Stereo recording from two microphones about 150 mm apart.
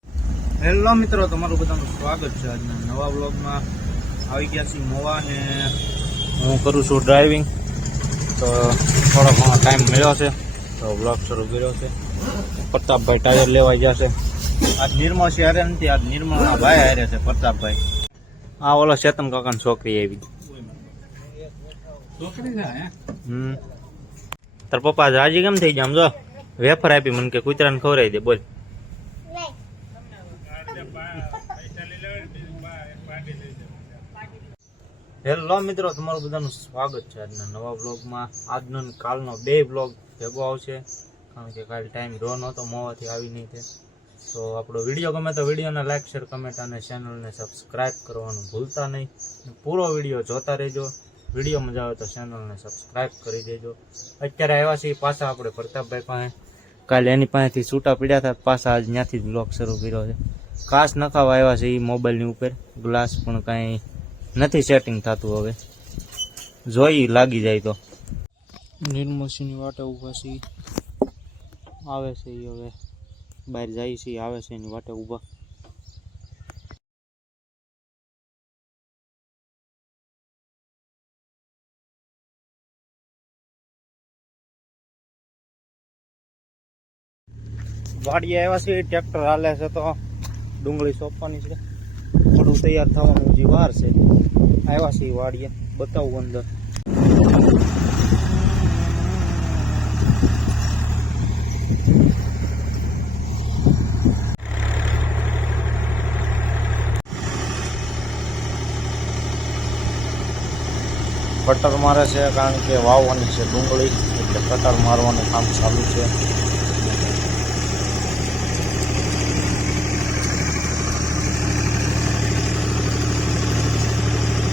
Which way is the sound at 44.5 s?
20° left (ahead or behind).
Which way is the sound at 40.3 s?
5° left (ahead or behind).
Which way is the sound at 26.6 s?
15° right (ahead or behind).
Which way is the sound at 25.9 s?
40° right (ahead or behind).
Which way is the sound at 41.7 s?
15° left (ahead or behind).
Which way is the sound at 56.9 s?
5° right (ahead or behind).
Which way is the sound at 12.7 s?
35° right (ahead or behind).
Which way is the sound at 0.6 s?
15° left (ahead or behind).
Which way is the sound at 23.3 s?
5° left (ahead or behind).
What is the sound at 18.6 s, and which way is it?
Speech, 10° left (ahead or behind).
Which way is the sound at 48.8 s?
20° left (ahead or behind).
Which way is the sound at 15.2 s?
20° left (ahead or behind).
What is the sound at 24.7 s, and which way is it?
A man's voice, 10° right (ahead or behind).